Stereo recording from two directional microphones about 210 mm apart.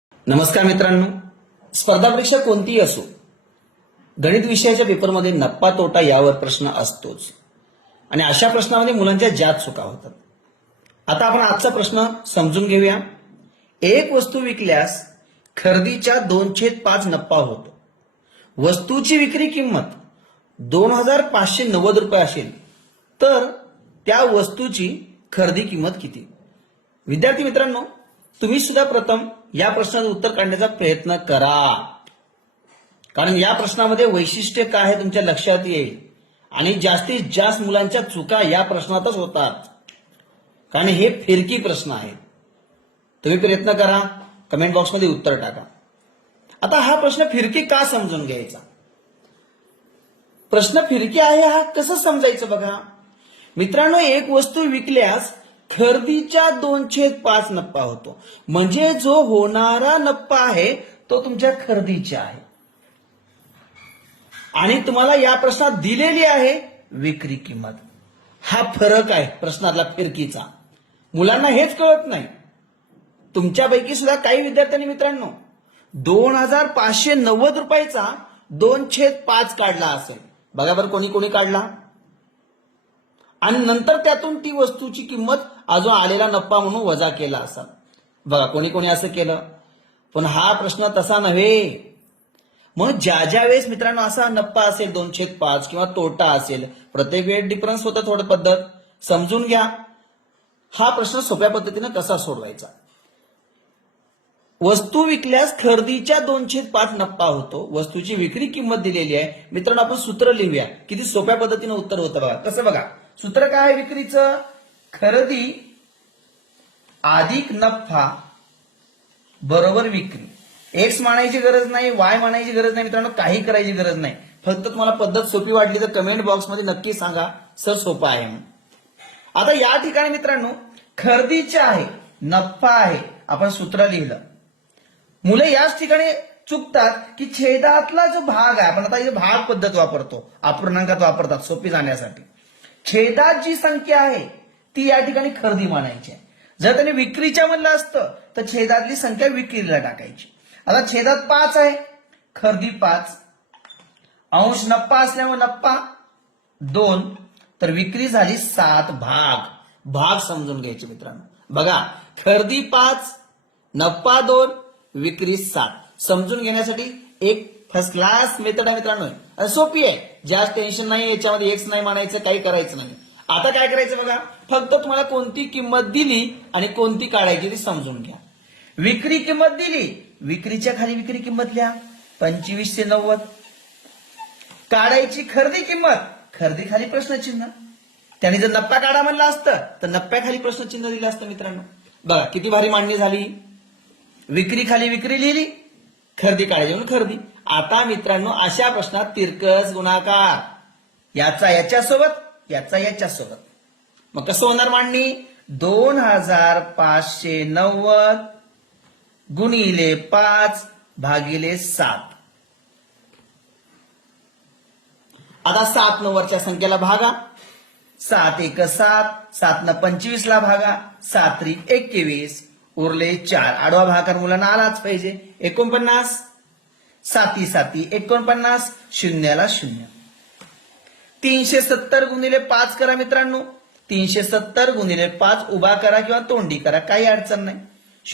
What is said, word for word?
नमस्कार मित्रांनो, स्पर्धा परीक्षा कोणतीही असो, गणित विषयाच्या पेपरमध्ये नफा तोटा यावर प्रश्न असतोच आणि अशा प्रश्नामध्ये मुलांच्या ज्यात चुका होतात. आता आपण आजचा प्रश्न समजून घेऊया. एक वस्तू विकल्यास खरेदीच्या दोन छेद पाच नफा होतो. वस्तूची विक्री किंमत दोन हजार पाचशे नव्वद रुपये असेल तर त्या वस्तूची खरेदी किंमत किती? विद्यार्थी मित्रांनो, तुम्ही सुद्धा प्रथम या प्रश्नाचं उत्तर काढण्याचा प्रयत्न करा, कारण या प्रश्नामध्ये वैशिष्ट्य काय आहे तुमच्या लक्षात येईल आणि जास्तीत जास्त मुलांच्या चुका या प्रश्नातच होतात, कारण हे फिरकी प्रश्न आहेत. तुम्ही प्रयत्न करा, कमेंट बॉक्समध्ये उत्तर टाका. आता हा प्रश्न फिरकी का समजून घ्यायचा? प्रश्न फिरकी आहे हा कसं समजायचं बघा मित्रांनो. एक वस्तू विकल्यास खरेदीच्या दोन छेद पाच नफा होतो, म्हणजे जो होणारा नफा आहे तो तुमच्या खरेदीचा आहे आणि तुम्हाला या प्रश्नात दिलेली आहे विक्री किंमत. हा फरक आहे प्रश्नातला फिरकीचा. मुलांना हेच कळत नाही. तुमच्यापैकी सुद्धा काही विद्यार्थ्यांनी मित्रांनो दोन हजार पाचशे नव्वद रुपयाचा दोन छेद पाच काढला असेल. बघा बरं कोणी कोणी काढला आणि नंतर त्यातून ती वस्तूची किंमत अजून आलेला नफा म्हणून वजा केला असा. बघा कोणी कोणी असं केलं. पण हा प्रश्न तसा नव्हे. मग ज्या ज्या वेळेस मित्रांनो असा नफा असेल दोन छेद पाच किंवा तोटा असेल, प्रत्येक वेळेस डिफरन्स होतं थोडं. पद्धत समजून घ्या. हा प्रश्न सोप्या पद्धतीने कसा सोडवायचा? वस्तू विकल्यास खरेदीच्या दोन छेद पाच नफा होतो. वस्तूची विक्री किंमत दिलेली आहे. मित्रांनो आपण सूत्र लिहूया. किती सोप्या पद्धतीने उत्तर होतं बघा. कसं बघा, सूत्र काय आहे विक्रीचं? खरेदी अधिक नफा बरोबर विक्री. एक्स मानायची गरज नाही, वाय मानायची गरज नाही मित्रांनो, काही करायची गरज नाही. फक्त तुम्हाला पद्धत सोपी वाटली तर कमेंट बॉक्समध्ये नक्की सांगा सर सोपा आहे म्हणून. आता या ठिकाणी मित्रांनो खरेदीचे आहे, नफा आहे, आपण सूत्र लिहिलं. मुलं याच ठिकाणी चुकतात की छेदातला जो भाग आहे, आपण आता इथे भाग पद्धत वापरतो, अपूर्णांकात वापरतात सोपी जाण्यासाठी. छेदात जी संख्या आहे ती या ठिकाणी खरेदी मानायची आहे. जर त्याने विक्रीच्या म्हणलं असतं तर छेदातली संख्या विक्रीला टाकायची. आता छेदात पाच आहे, खरेदी पाच, अंश नफा असल्यामुळे नफा दोन, तर विक्री झाली सात. भाग भाग समजून घ्यायचे मित्रांनो. बघा खरेदी पाच, नफा दोन, विक्री सात. समजून घेण्यासाठी एक फर्स्ट क्लास मेथड आहे मित्रांनो, सोपी आहे. जास्त टेन्शन नाही याच्यामध्ये. एक्स नाही मानायचं, काही करायचं नाही. आता काय करायचं बघा, फक्त तुम्हाला कोणती किंमत दिली आणि कोणती काढायची ती समजून घ्या. विक्री किंमत दिली, विक्रीच्या खाली विक्री किंमत लिहा पंचवीसशे नव्वद. काढायची खरेदी किंमत, खरेदी खाली प्रश्नचिन्ह. त्याने जर नफा काढा म्हणलं असतं तर नफ्याखाली प्रश्नचिन्ह दिलं असतं मित्रांनो. बघा किती भारी मांडणी झाली. विक्री खाली विक्री लिहिली, खरेदी काढायची म्हणून खरेदी. आता मित्रांनो अशा प्रश्नात तिरकस गुणाकार, याचा याच्यासोबत, याचा याच्यासोबत. मग कसं होणार मांडणी? दोन हजार पाचशे नव्वद गुणिले पाच भागिले सात. आता सात नंबरच्या संख्येला भागा, सात एक सात, सात न पंचवीस ला भागा, सात त्रिक एकवीस, उरले चार. आडवा भागाकार मुलांना आलाच पाहिजे. एकोणपन्नास, साती साती एकोणपन्नास, शून्याला शून्य. तीनशे सत्तर गुणिले पाच करा मित्रांनो. तीनशे सत्तर गुणिले पाच उभा करा किंवा तोंडी करा, काही अडचण नाही.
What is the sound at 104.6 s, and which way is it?
A man's voice, 30° right (ahead or behind).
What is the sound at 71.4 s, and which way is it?
Speech, 30° right (ahead or behind).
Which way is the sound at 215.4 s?
30° right (ahead or behind).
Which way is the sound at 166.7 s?
25° right (ahead or behind).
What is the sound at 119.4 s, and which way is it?
A man's voice, 55° right (ahead or behind).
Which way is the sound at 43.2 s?
30° right (ahead or behind).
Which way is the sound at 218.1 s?
55° right (ahead or behind).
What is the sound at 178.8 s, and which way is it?
Speech, 55° right (ahead or behind).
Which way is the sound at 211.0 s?
50° right (ahead or behind).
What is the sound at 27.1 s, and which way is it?
A man's voice, 30° right (ahead or behind).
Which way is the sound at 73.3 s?
30° right (ahead or behind).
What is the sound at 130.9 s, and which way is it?
Speech, 50° right (ahead or behind).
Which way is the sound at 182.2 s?
55° right (ahead or behind).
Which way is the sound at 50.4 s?
25° right (ahead or behind).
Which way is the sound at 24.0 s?
35° right (ahead or behind).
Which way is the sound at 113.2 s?
55° right (ahead or behind).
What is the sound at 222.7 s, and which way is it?
A man's voice, 50° right (ahead or behind).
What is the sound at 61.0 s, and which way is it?
Speech, 50° right (ahead or behind).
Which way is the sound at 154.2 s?
50° right (ahead or behind).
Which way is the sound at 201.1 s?
55° right (ahead or behind).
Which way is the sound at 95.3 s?
30° right (ahead or behind).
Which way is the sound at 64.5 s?
30° right (ahead or behind).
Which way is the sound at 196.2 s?
30° right (ahead or behind).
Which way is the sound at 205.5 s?
55° right (ahead or behind).